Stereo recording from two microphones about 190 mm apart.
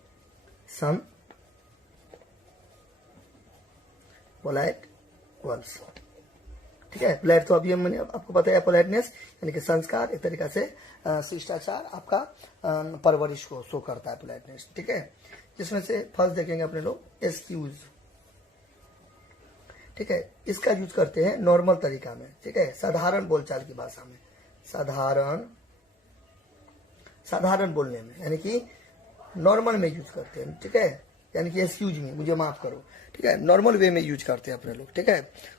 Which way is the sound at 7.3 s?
20° left (ahead or behind).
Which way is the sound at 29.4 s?
15° left (ahead or behind).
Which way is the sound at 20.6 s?
20° left (ahead or behind).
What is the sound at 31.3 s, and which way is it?
Speech, 20° left (ahead or behind).